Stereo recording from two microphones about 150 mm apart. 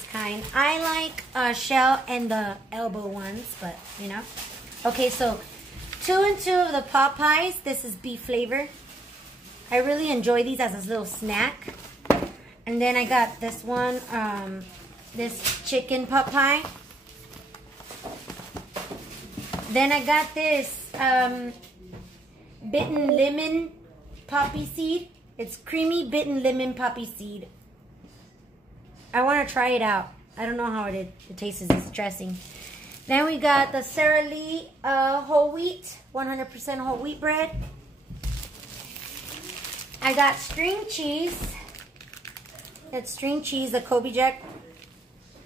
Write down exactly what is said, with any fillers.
kind. I like uh, shell and the elbow ones, but you know. Okay, so two and two of the pot pies. This is beef flavor. I really enjoy these as a little snack. And then I got this one, um, this chicken pot pie. Then I got this um, bitten lemon poppy seed. It's creamy bitten lemon poppy seed. I want to try it out. I don't know how it, it tastes. It's dressing. Then we got the Sara Lee uh, whole wheat, one hundred percent whole wheat bread. I got string cheese. That's string cheese, the Colby Jack.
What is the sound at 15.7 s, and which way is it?
A woman's voice, 15° right (ahead or behind).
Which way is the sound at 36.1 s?
20° right (ahead or behind).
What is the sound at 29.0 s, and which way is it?
A woman's voice, 10° right (ahead or behind).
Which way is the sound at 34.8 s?
20° right (ahead or behind).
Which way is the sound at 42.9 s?
20° right (ahead or behind).